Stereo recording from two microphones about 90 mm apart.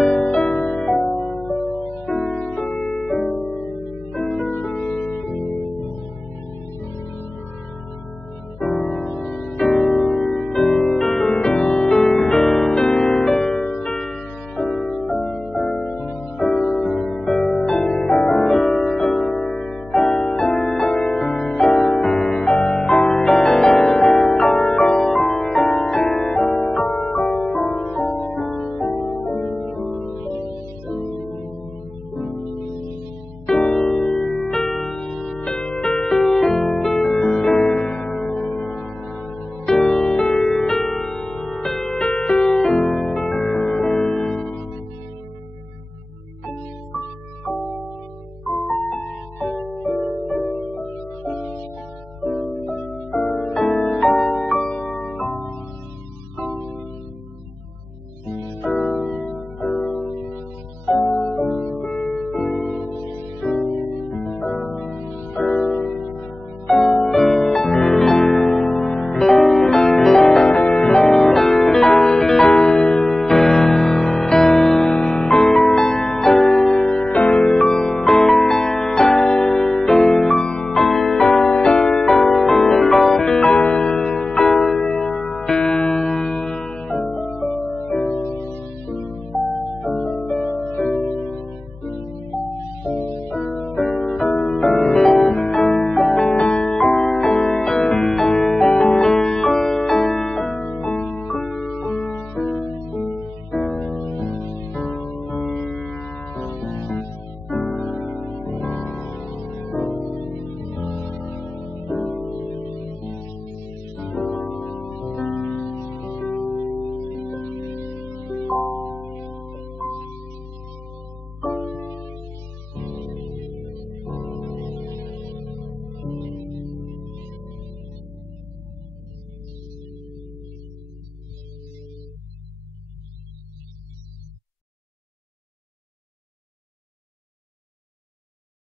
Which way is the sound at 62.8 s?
20° left (ahead or behind).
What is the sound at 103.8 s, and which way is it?
Music, 20° left (ahead or behind).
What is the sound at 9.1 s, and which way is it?
Music, 20° left (ahead or behind).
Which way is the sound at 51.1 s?
25° left (ahead or behind).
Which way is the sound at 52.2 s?
5° left (ahead or behind).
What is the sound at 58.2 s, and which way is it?
Music, 25° left (ahead or behind).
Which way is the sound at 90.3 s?
20° left (ahead or behind).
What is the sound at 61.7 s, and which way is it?
Music, 10° left (ahead or behind).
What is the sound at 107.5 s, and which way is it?
Music, 10° left (ahead or behind).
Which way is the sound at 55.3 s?
25° left (ahead or behind).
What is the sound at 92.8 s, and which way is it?
Music, 25° left (ahead or behind).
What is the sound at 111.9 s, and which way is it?
Music, 5° left (ahead or behind).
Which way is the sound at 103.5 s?
5° left (ahead or behind).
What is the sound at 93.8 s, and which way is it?
Music, 5° left (ahead or behind).